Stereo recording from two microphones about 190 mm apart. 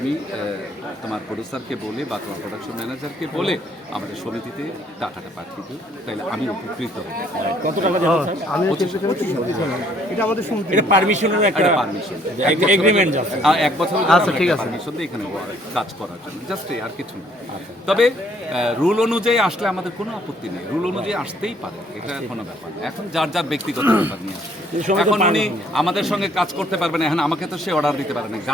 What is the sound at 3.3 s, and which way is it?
A man's voice, centre (ahead or behind).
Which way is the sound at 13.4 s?
Centre (ahead or behind).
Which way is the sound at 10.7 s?
40° right (ahead or behind).